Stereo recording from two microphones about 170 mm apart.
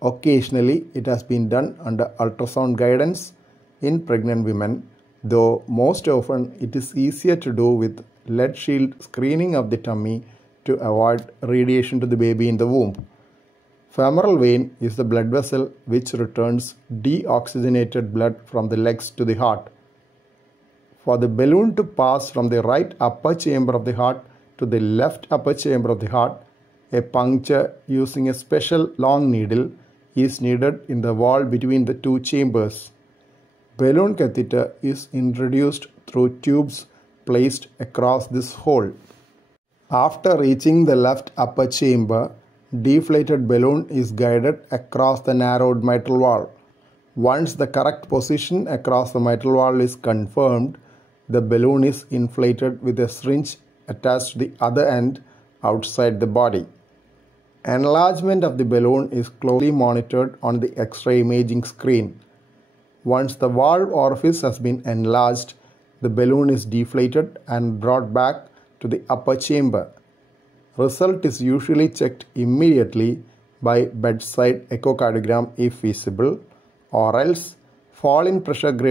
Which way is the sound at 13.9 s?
15° left (ahead or behind).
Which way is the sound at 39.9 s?
45° left (ahead or behind).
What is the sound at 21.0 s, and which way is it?
Speech, 10° left (ahead or behind).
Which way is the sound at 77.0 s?
10° left (ahead or behind).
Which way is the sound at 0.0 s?
15° left (ahead or behind).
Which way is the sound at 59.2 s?
10° left (ahead or behind).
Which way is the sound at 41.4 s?
20° left (ahead or behind).